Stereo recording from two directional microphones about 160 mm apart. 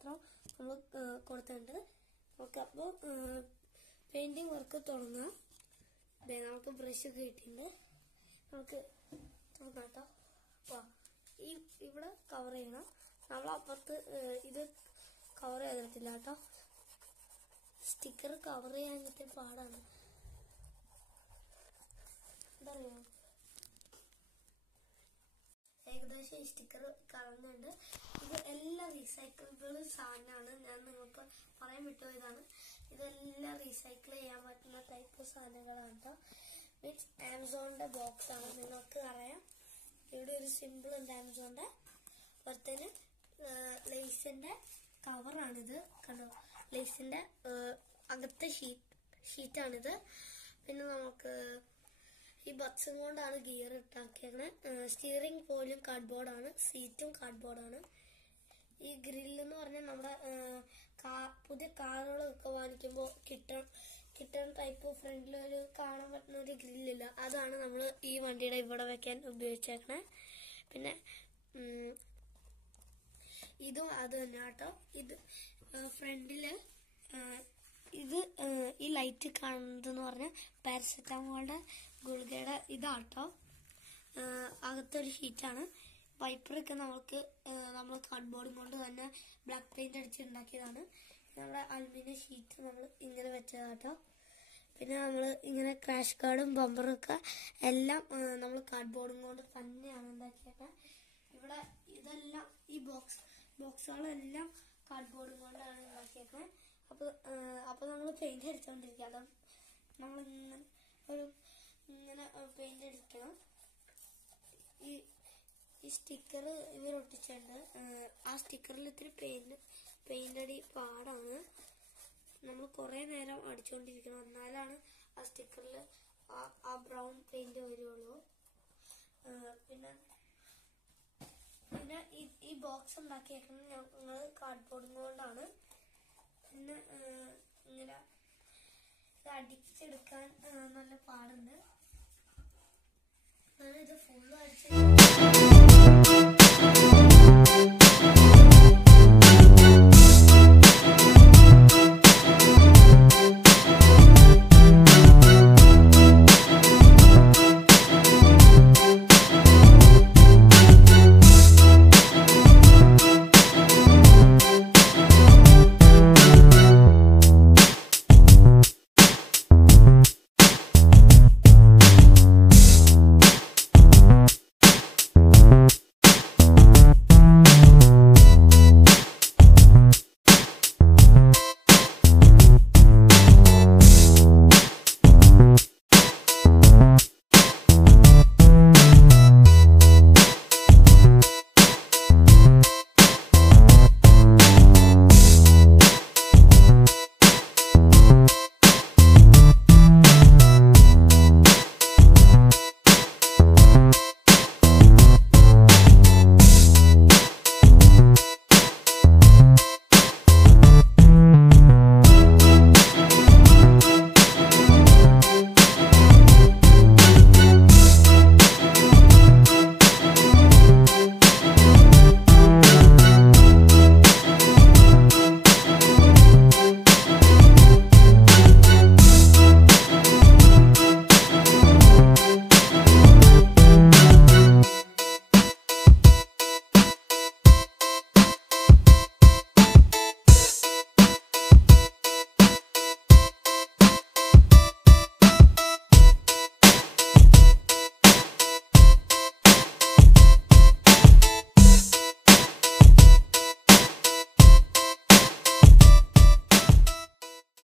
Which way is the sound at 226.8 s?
Centre (ahead or behind).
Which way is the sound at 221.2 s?
Centre (ahead or behind).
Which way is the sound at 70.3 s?
35° left (ahead or behind).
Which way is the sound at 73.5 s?
85° left.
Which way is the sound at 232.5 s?
Centre (ahead or behind).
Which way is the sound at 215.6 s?
Centre (ahead or behind).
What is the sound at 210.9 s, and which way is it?
Music, centre (ahead or behind).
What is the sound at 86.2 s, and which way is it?
A woman's voice, 45° left (ahead or behind).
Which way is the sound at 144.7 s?
Centre (ahead or behind).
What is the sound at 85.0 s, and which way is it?
Speech, 30° left (ahead or behind).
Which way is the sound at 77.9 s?
45° left (ahead or behind).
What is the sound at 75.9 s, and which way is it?
A woman's voice, 80° left.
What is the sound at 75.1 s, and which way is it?
Speech, 90° left.